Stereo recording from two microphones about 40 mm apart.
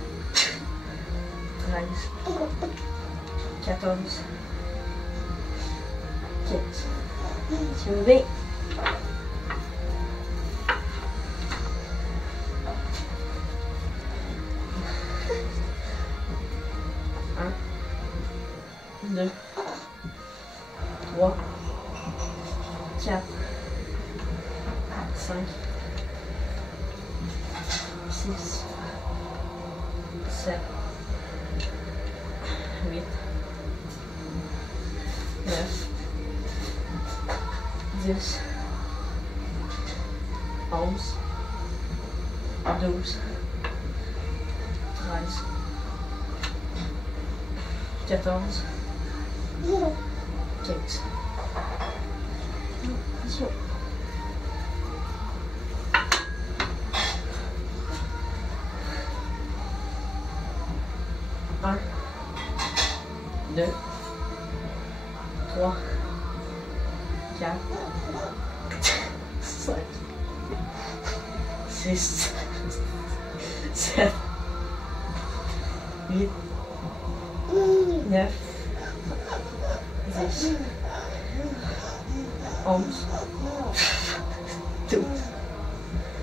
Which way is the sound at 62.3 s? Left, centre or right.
Centre.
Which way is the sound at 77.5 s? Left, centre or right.
Centre.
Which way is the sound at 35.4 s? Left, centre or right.
Centre.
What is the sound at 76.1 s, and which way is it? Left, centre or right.
Speech, centre.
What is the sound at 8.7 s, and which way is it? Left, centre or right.
Music, centre.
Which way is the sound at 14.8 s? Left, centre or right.
Centre.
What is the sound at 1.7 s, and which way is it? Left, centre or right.
Speech, centre.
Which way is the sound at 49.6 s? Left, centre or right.
Centre.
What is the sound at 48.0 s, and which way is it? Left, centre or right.
Speech, centre.